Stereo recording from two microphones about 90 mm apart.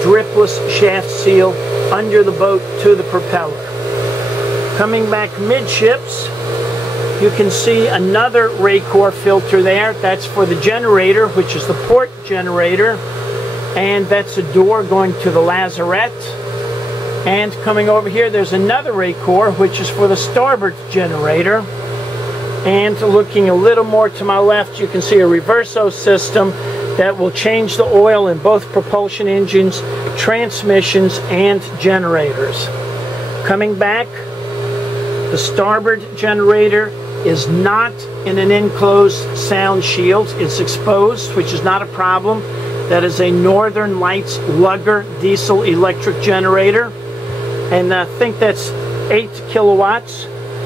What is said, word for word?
dripless shaft seal under the boat to the propeller. Coming back midships, you can see another Racor filter there. That's for the generator, which is the port generator. And that's a door going to the lazarette. And coming over here, there's another Racor, which is for the starboard generator. And looking a little more to my left, you can see a reverso system that will change the oil in both propulsion engines, transmissions, and generators. Coming back, the starboard generator is not in an enclosed sound shield. It's exposed, which is not a problem. That is a Northern Lights Lugger diesel electric generator. And I think that's eight kilowatts.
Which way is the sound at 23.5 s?
15° left (ahead or behind).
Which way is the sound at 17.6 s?
20° left (ahead or behind).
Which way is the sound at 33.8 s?
Centre (ahead or behind).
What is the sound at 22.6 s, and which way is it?
Speech, 10° right (ahead or behind).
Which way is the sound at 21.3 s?
5° left (ahead or behind).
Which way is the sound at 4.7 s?
25° right (ahead or behind).